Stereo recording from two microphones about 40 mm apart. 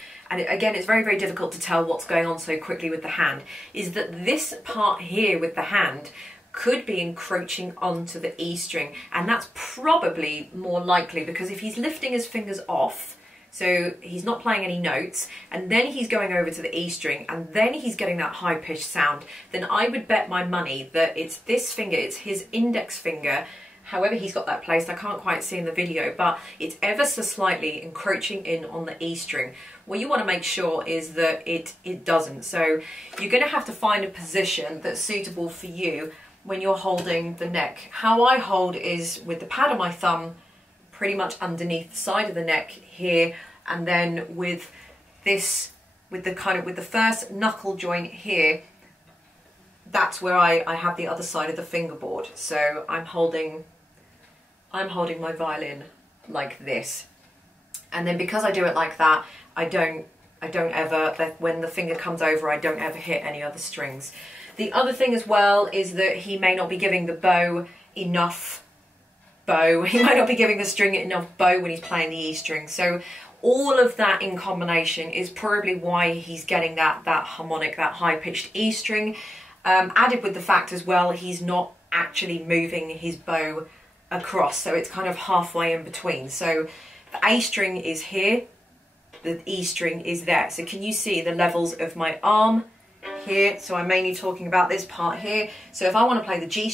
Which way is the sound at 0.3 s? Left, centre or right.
Centre.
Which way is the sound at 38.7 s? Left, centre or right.
Centre.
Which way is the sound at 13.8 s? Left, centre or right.
Right.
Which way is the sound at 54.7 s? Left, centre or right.
Centre.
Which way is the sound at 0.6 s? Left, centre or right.
Centre.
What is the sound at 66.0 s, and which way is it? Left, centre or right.
Speech, centre.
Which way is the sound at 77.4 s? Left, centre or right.
Centre.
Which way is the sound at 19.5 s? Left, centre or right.
Centre.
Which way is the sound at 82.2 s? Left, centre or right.
Centre.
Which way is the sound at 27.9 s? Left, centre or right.
Centre.